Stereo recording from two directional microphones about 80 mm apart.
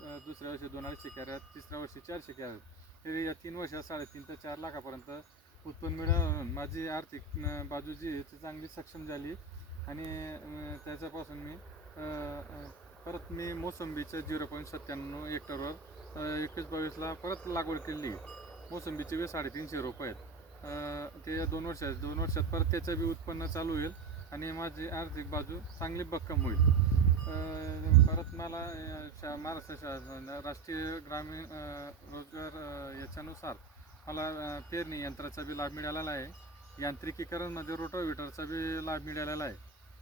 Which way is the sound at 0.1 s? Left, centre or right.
Left.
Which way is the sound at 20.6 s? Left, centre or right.
Left.